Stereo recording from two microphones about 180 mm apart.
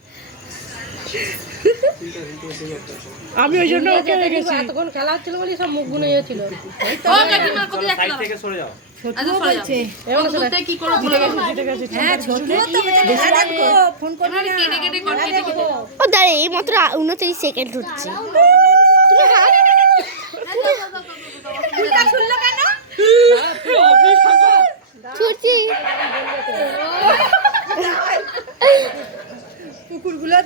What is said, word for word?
আমি ওই জন্য ওকে রেখেছি এতক্ষণ খেলা হচ্ছিল বলি সব মুখ গুনে গিয়েছিল ও কাকিমা কবি সাইড থেকে সরে যাও আচ্ছা বলছে এমন করতে কি করে ভুলে গেছি সেটা গেছে হ্যাঁ ছোট তো দেখো ফোন করে না কেটে কেটে করতে দেখো ও দাঁড়া এই মাত্র উনত্রিশ সেকেন্ড হচ্ছে তুমি হাত ফুলটা ছুললো কেন ছুটছি কুকুরগুলো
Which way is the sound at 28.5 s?
20° right (ahead or behind).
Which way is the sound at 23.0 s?
35° right (ahead or behind).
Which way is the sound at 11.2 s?
50° right (ahead or behind).